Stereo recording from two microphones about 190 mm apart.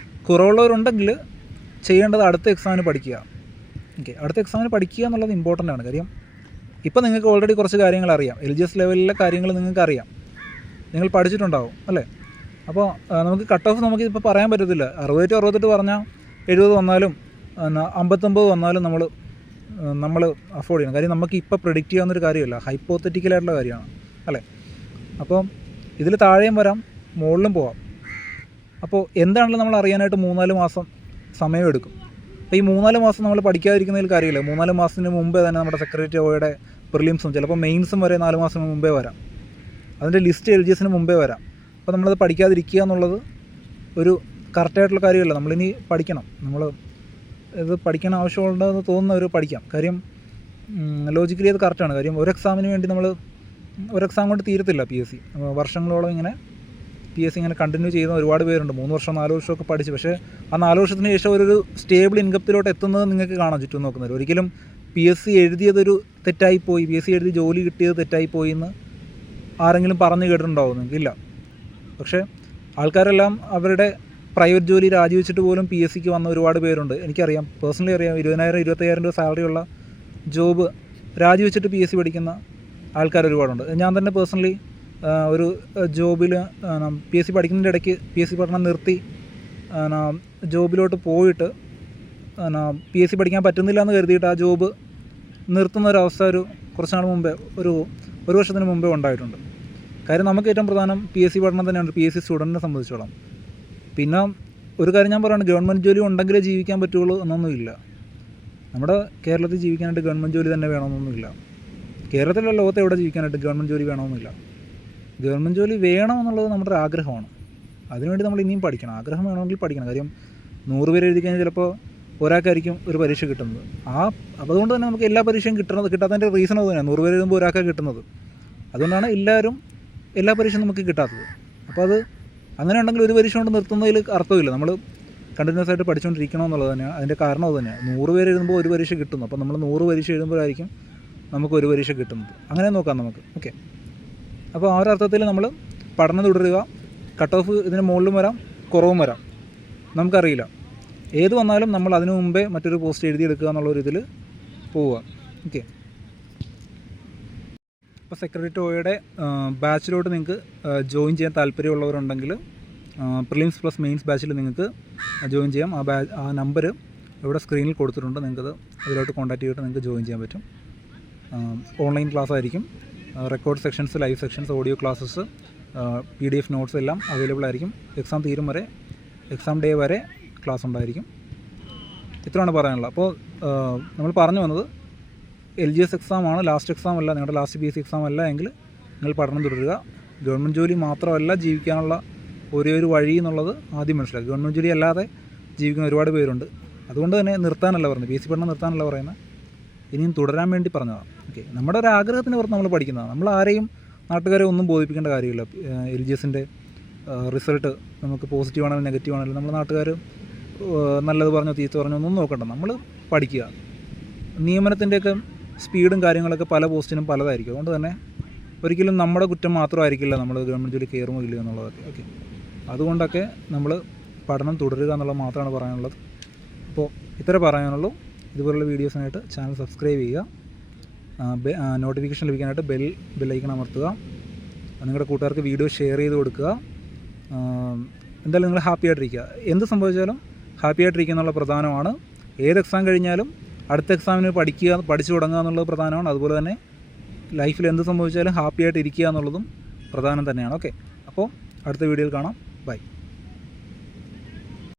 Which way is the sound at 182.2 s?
15° left (ahead or behind).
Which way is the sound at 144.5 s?
15° left (ahead or behind).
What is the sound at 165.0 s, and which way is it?
Crow, 25° left (ahead or behind).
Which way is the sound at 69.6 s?
15° left (ahead or behind).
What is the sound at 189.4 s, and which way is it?
Speech, 5° right (ahead or behind).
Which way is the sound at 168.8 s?
20° left (ahead or behind).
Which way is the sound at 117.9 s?
10° left (ahead or behind).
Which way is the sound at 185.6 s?
15° left (ahead or behind).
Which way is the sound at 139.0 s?
10° left (ahead or behind).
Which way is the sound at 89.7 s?
10° left (ahead or behind).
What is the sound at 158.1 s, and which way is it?
Speech, 10° left (ahead or behind).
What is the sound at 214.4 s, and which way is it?
A man's voice, 15° left (ahead or behind).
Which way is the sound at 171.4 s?
10° left (ahead or behind).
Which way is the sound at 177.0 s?
25° left (ahead or behind).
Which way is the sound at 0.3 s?
10° left (ahead or behind).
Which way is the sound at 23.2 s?
10° left (ahead or behind).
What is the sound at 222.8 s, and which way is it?
A man's voice, 15° left (ahead or behind).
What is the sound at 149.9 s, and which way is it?
Speech, 10° left (ahead or behind).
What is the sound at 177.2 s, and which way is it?
Speech, 10° left (ahead or behind).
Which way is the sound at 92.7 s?
15° left (ahead or behind).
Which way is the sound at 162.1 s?
10° left (ahead or behind).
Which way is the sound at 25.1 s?
5° left (ahead or behind).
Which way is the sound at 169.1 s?
10° left (ahead or behind).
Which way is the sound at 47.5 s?
5° left (ahead or behind).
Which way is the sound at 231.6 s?
10° left (ahead or behind).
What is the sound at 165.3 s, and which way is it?
Speech, 10° left (ahead or behind).